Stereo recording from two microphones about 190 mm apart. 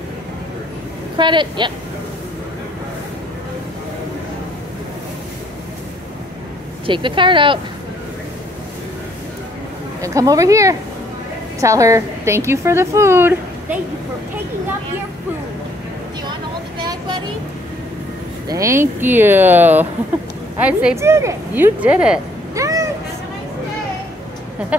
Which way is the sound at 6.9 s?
25° right (ahead or behind).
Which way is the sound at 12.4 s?
15° right (ahead or behind).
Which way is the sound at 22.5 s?
15° right (ahead or behind).